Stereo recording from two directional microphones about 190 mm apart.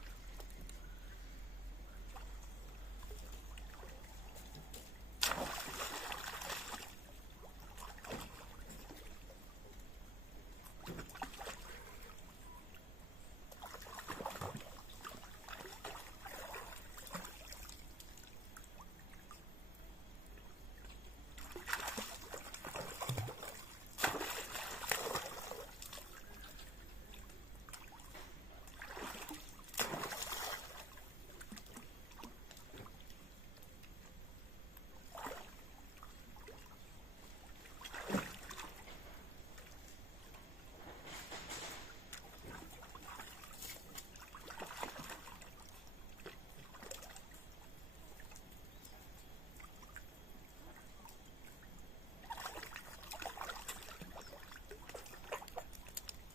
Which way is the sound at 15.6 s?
10° left (ahead or behind).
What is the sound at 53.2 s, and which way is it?
Trickle, 10° left (ahead or behind).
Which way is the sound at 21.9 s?
15° right (ahead or behind).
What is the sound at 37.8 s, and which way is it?
Rowboat, centre (ahead or behind).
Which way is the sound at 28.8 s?
Centre (ahead or behind).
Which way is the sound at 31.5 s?
Centre (ahead or behind).